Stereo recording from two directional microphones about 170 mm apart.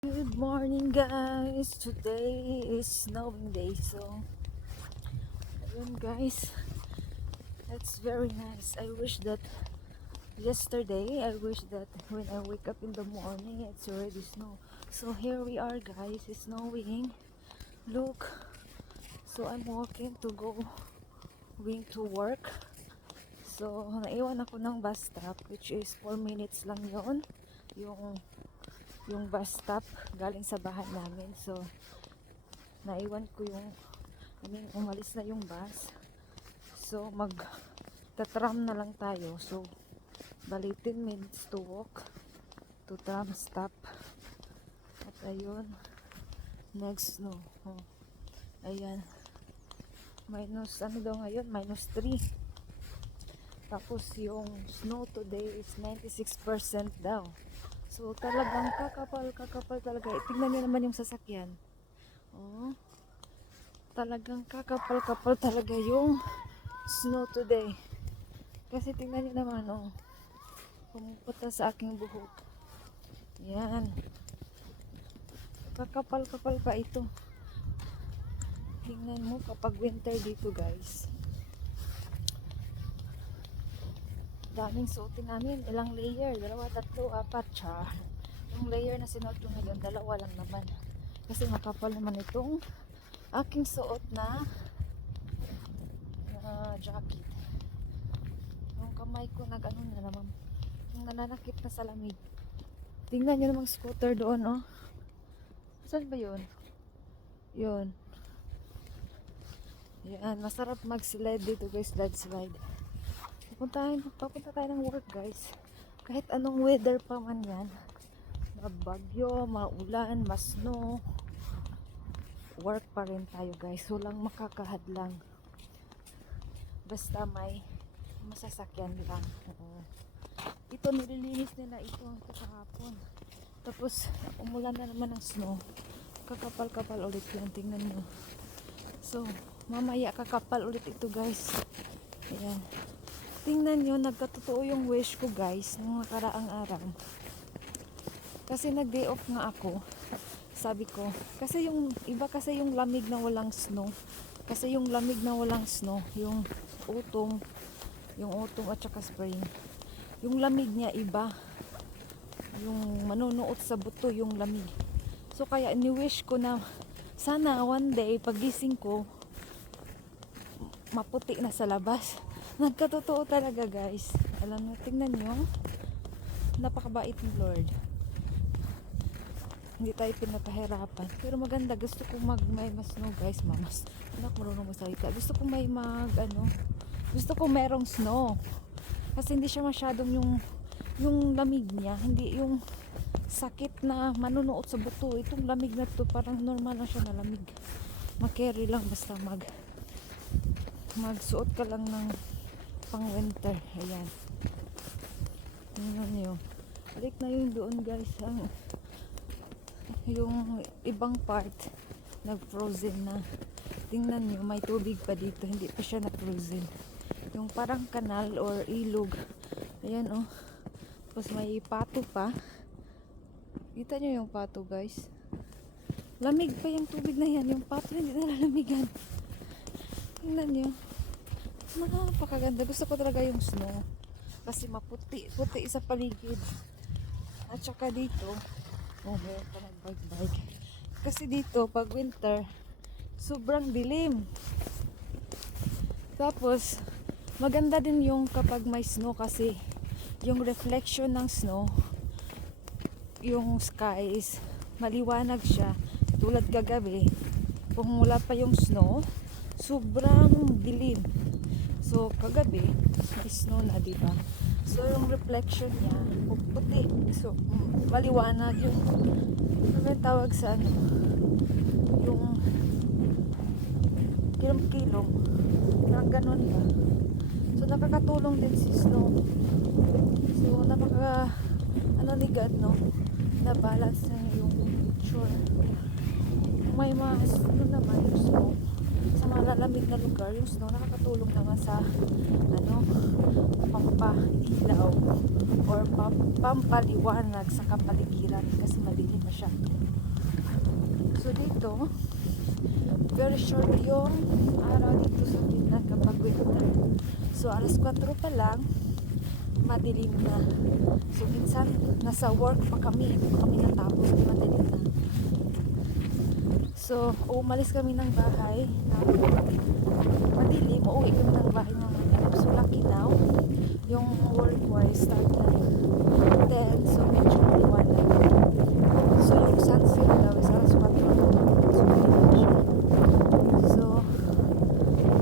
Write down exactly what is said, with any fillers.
Good morning guys, today is snowing day, so ayun guys, that's very nice. I wish that yesterday, I wish that when I wake up in the morning it's already snow. So here we are guys, it's snowing, look. So I'm walking to go going to work. So naiwan ako ng bus stop, which is four minutes lang yon yung yung bus stop galing sa bahay namin. So naiwan ko yung I mean umalis na yung bus, so mag tatram na lang tayo. So bali ten minutes to walk to tram stop. At ayun, next snow. Oh, ayan, minus ano daw ngayon, minus three. Tapos yung snow today is ninety-six percent daw. So talagang kakapal, kakapal talaga. Tignan niyo naman yung sasakyan. Oh, talagang kakapal-kapal talaga yung snow today. Kasi tignan niyo naman, oh, pumupunta sa aking buhok. Yan. Kakapal-kapal pa ito. Tingnan mo kapag winter dito guys. Daming suotin namin, ilang layer, dalawa, tatlo, apat, char. Yung layer na sinuot ko ngayon, dalawa lang naman. Kasi makapal naman itong aking suot na uh, jacket. Yung kamay ko nag ano na naman, yung nananakit na sa lamig. Tingnan nyo namang scooter doon, oh. Saan ba yun? Yun. Yan, masarap mag-slide dito guys, slide slide. Puntahin, papunta tayo ng work guys. Kahit anong weather pa man yan, mabagyo, maulan, masno, work pa rin tayo guys. Walang makakahadlang, basta may masasakyan lang. Oo. Ito nililinis nila ito, ito kahapon. Tapos umulan na naman ng snow, kakapal-kapal ulit yan, tingnan nyo. So mamaya kakapal ulit ito guys. Ayan, tingnan nyo, nagkatotoo yung wish ko guys nung nakaraang araw. Kasi nag day off nga ako. Sabi ko, kasi yung iba kasi yung lamig na walang snow. Kasi yung lamig na walang snow, yung autumn, yung autumn at saka spring. Yung lamig niya iba. Yung manunuot sa buto yung lamig. So kaya ni-wish ko na sana one day pagising ko maputi na sa labas. Nagkatotoo talaga guys. Alam mo, tingnan nyo. Napakabait ng Lord. Hindi tayo pinapahirapan. Pero maganda. Gusto kong mag may mas no guys. Mamas. Anak, marunong masalita. Gusto kong may mag ano. Gusto kong merong snow. Kasi hindi siya masyadong yung yung lamig niya. Hindi yung sakit na manunuot sa buto. Itong lamig na to parang normal na siya na lamig. Makarry lang basta mag magsuot ka lang ng pang winter. Ayan, tingnan nyo. Balik na yun doon guys. Ang yung ibang part nag frozen na. Tingnan nyo, may tubig pa dito, hindi pa siya na frozen. Yung parang kanal or ilog. Ayan oh. Tapos may pato pa. Kita nyo yung pato guys. Lamig pa yung tubig na yan. Yung pato hindi nalalamigan. Tingnan nyo. Napakaganda. Gusto ko talaga yung snow. Kasi maputi. Puti sa paligid. At saka dito. Oh, meron pa nagbag-bag. Kasi dito, pag winter, sobrang dilim. Tapos, maganda din yung kapag may snow kasi yung reflection ng snow, yung skies, maliwanag siya. Tulad kagabi, kung wala pa yung snow, sobrang dilim. So, kagabi, may snow na, diba? So, yung reflection niya, puti. So, maliwanag yung, ano tawag sa ano, yung kilom-kilom. Parang ganun ba? So, nakakatulong din si snow. So, napaka, ano ni God, no? Na-balance na yung picture. May mas, ano naman, yung snow. Sa malalamig na lugar, yung snow nakakatulong naman sa ano, pampailaw or pampaliwanag sa kapaligiran kasi madilim masyado. So dito, very short yung araw dito sa Finland kapag winter. So alas kwatro pa lang, madilim na. So minsan, nasa work pa kami, hindi pa kami natapos, madilim na. So, umalis kami ng bahay na madilim, uuwi kami ng bahay ng madilim. So, lucky now, yung work-wise started ten, so medyo maliwanag. So, yung sunset daw is alas kwatro. So, madilim siya. So,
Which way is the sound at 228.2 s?
15° left (ahead or behind).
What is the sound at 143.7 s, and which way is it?
Speech, 15° left (ahead or behind).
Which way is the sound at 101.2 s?
30° left (ahead or behind).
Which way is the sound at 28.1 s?
45° right (ahead or behind).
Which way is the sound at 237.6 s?
20° left (ahead or behind).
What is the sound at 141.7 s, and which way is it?
Zipper, 60° right (ahead or behind).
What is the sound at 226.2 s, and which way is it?
Speech, 55° right (ahead or behind).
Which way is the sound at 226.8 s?
65° right (ahead or behind).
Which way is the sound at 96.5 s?
25° left (ahead or behind).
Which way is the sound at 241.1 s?
15° left (ahead or behind).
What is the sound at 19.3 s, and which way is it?
Speech, 40° right (ahead or behind).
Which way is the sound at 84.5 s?
15° left (ahead or behind).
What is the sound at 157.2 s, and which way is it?
Speech, 10° left (ahead or behind).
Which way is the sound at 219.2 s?
60° right (ahead or behind).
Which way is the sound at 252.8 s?
55° right (ahead or behind).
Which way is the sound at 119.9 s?
15° left (ahead or behind).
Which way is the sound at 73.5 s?
20° left (ahead or behind).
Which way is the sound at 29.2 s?
10° left (ahead or behind).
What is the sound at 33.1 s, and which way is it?
Speech, 15° left (ahead or behind).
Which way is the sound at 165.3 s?
25° left (ahead or behind).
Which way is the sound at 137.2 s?
65° right (ahead or behind).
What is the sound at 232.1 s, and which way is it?
Speech, 40° left (ahead or behind).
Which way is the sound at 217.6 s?
15° left (ahead or behind).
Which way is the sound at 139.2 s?
70° right (ahead or behind).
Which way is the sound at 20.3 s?
10° left (ahead or behind).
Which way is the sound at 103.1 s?
20° left (ahead or behind).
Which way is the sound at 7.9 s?
10° left (ahead or behind).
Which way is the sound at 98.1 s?
45° right (ahead or behind).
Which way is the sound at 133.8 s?
20° left (ahead or behind).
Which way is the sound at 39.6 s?
45° right (ahead or behind).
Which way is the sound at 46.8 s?
20° left (ahead or behind).